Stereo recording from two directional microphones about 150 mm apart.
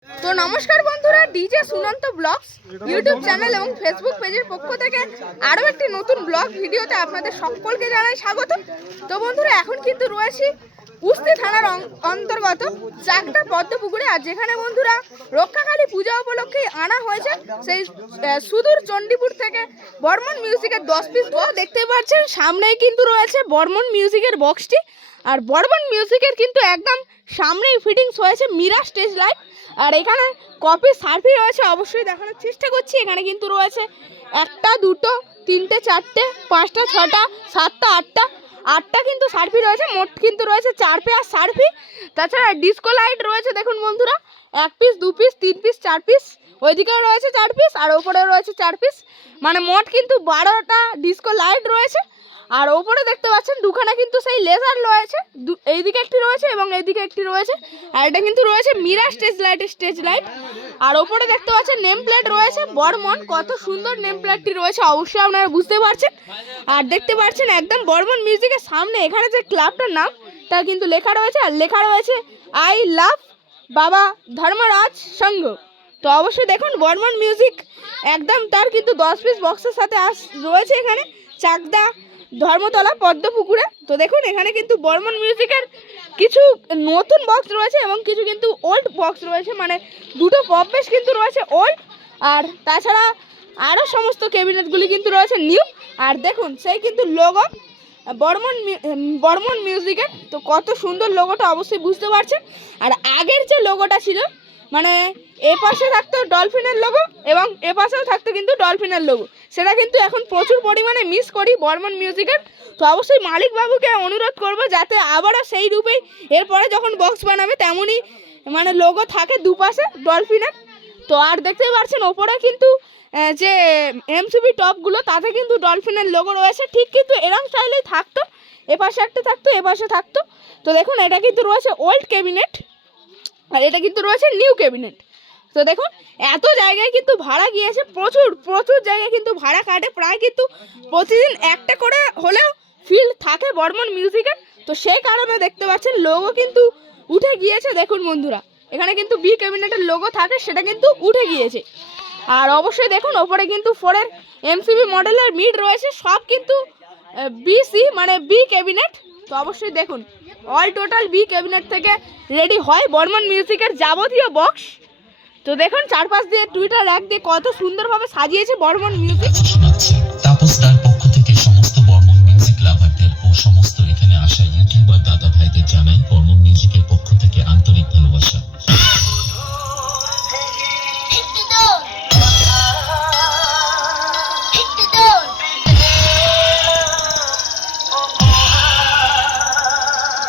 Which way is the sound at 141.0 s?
70° right (ahead or behind).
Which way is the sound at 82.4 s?
35° right (ahead or behind).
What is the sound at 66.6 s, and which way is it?
A woman's voice, 45° right (ahead or behind).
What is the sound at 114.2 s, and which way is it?
Speech, 10° right (ahead or behind).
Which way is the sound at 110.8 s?
20° right (ahead or behind).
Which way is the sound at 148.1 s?
50° right (ahead or behind).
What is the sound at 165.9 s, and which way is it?
A woman's voice, 30° right (ahead or behind).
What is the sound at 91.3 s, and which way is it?
A woman's voice, 15° right (ahead or behind).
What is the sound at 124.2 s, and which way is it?
Speech, 45° right (ahead or behind).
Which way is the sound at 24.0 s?
45° right (ahead or behind).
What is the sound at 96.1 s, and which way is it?
A woman's voice, 35° right (ahead or behind).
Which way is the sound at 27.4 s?
35° right (ahead or behind).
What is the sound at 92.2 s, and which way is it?
Speech, 30° right (ahead or behind).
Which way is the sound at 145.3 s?
45° right (ahead or behind).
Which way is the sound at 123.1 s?
40° right (ahead or behind).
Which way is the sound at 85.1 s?
10° right (ahead or behind).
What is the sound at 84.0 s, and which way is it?
A woman's voice, 60° right (ahead or behind).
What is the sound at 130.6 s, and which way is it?
Speech, 35° right (ahead or behind).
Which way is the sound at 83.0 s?
20° right (ahead or behind).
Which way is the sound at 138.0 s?
5° right (ahead or behind).